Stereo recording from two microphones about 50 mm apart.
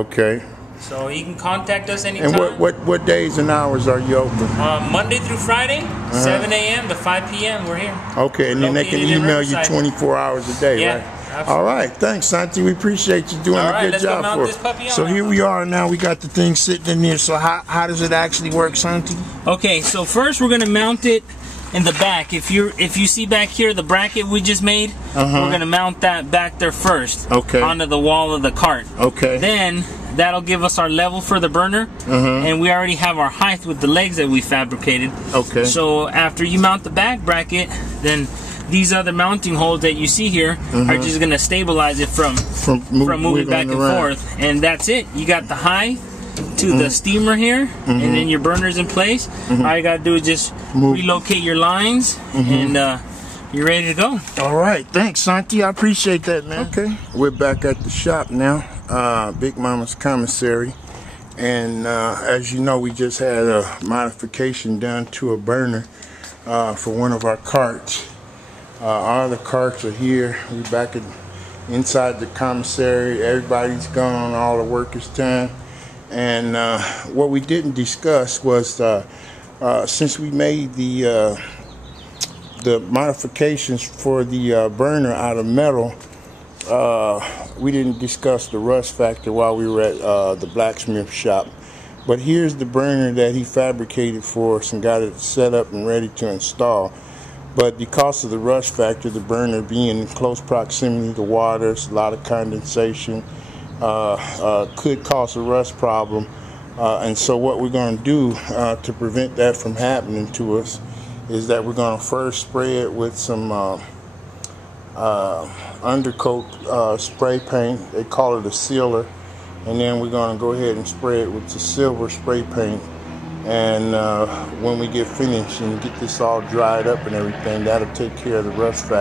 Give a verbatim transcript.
Okay. So you can contact us anytime. And what, what, what days and hours are you open? Uh, Monday through Friday, uh-huh. seven A M to five P M We're here. Okay, and then they can email you twenty-four hours a day, yeah, right? Absolutely. All right, thanks, Santi. We appreciate you doing All a right, good job for us. So here we are now. We got the thing sitting in there. So how, how does it actually work, Santi? Okay, so first we're going to mount it in the back. If you if you see back here the bracket we just made, uh-huh. we're going to mount that back there first. Okay. Onto the wall of the cart. Okay. Then that'll give us our level for the burner, uh-huh. and we already have our height with the legs that we fabricated. Okay. So after you mount the back bracket, then these other mounting holes that you see here uh-huh. are just going to stabilize it from from, move, from moving back and around. forth, and that's it. You got the height to mm-hmm. the steamer here, mm-hmm. and then your burner's in place. Mm-hmm. All you got to do is just move. relocate your lines, mm-hmm. and uh, you're ready to go. All right, thanks, Santi. I appreciate that, man. Okay, we're back at the shop now, uh, Big Mama's Commissary, and uh, as you know, we just had a modification done to a burner uh, for one of our carts. Uh, all the carts are here. We're back in, inside the commissary. Everybody's gone. All the work is done. And uh, what we didn't discuss was uh, uh, since we made the uh, the modifications for the uh, burner out of metal, uh, we didn't discuss the rust factor while we were at uh, the blacksmith shop. But here's the burner that he fabricated for us and got it set up and ready to install. But because of the rust factor, the burner being in close proximity to water, there's a lot of condensation, uh, uh, could cause a rust problem. Uh, and so what we're going to do uh, to prevent that from happening to us is that we're going to first spray it with some uh, uh, undercoat uh, spray paint. They call it a sealer. And then we're going to go ahead and spray it with the silver spray paint. And uh, when we get finished and get this all dried up and everything, that'll take care of the rust factor.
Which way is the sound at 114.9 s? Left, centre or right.
Centre.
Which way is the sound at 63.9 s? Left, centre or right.
Centre.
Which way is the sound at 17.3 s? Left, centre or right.
Centre.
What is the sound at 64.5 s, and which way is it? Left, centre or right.
Speech, centre.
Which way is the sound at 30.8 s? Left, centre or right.
Centre.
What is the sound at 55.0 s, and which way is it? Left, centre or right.
Speech, centre.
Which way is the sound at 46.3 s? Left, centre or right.
Centre.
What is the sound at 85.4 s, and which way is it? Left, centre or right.
Speech, centre.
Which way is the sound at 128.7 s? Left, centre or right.
Centre.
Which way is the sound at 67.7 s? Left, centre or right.
Centre.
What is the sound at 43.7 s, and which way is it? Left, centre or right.
Speech, centre.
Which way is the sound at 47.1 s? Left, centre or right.
Centre.